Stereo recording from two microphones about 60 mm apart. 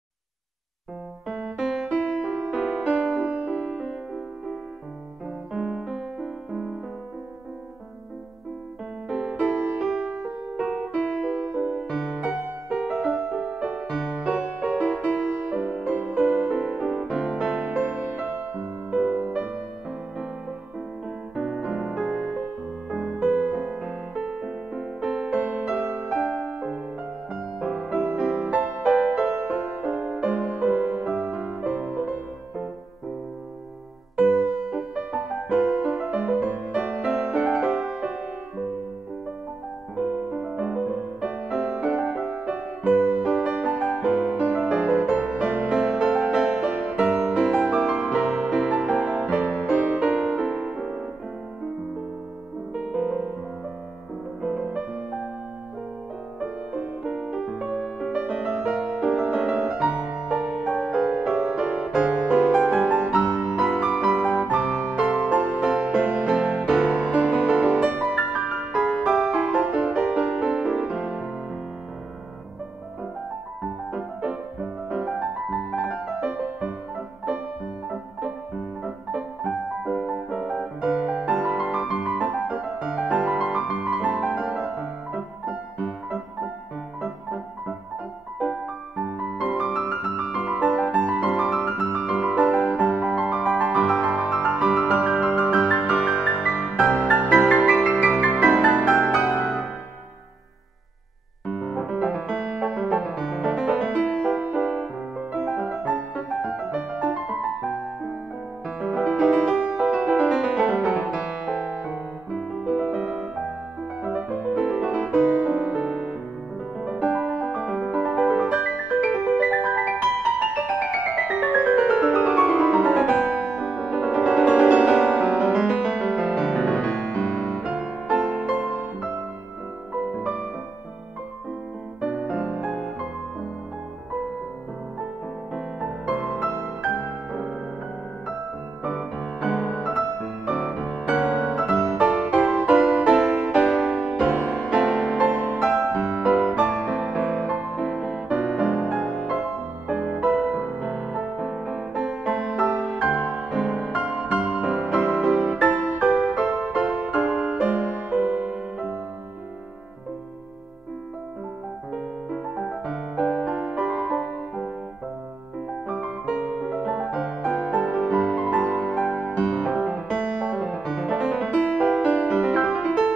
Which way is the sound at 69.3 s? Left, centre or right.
Right.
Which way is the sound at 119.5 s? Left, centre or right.
Right.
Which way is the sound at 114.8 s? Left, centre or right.
Right.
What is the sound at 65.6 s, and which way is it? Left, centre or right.
Music, centre.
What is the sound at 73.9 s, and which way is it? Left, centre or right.
Music, centre.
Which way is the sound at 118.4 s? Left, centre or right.
Right.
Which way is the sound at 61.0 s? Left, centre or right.
Centre.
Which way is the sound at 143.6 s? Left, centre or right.
Centre.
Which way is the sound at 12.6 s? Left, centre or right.
Centre.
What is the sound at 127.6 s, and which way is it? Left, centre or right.
Music, centre.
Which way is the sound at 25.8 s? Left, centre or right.
Centre.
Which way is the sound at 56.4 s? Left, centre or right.
Centre.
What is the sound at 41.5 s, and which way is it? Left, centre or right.
Music, centre.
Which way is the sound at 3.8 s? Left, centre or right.
Centre.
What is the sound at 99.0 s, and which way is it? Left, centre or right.
Music, centre.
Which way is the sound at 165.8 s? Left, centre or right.
Centre.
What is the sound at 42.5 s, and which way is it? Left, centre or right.
Music, centre.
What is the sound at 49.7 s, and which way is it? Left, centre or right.
Music, right.